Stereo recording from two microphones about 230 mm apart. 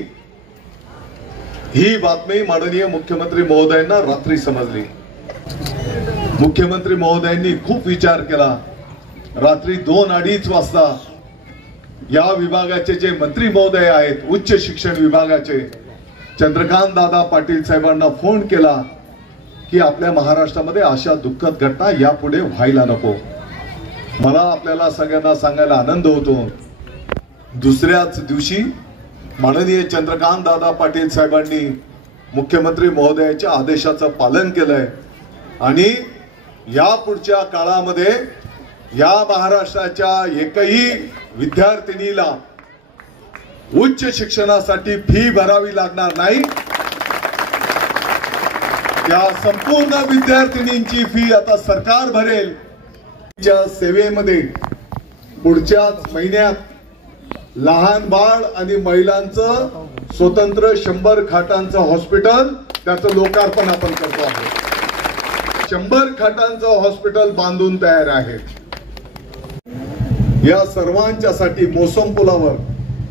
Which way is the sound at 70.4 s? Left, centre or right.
Left.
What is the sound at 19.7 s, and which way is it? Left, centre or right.
A man's voice, left.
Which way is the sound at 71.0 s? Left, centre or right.
Left.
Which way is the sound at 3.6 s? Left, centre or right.
Left.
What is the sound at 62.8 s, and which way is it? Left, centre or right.
Speech, left.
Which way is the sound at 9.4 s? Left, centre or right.
Left.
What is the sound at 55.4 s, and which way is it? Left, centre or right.
A man's voice, left.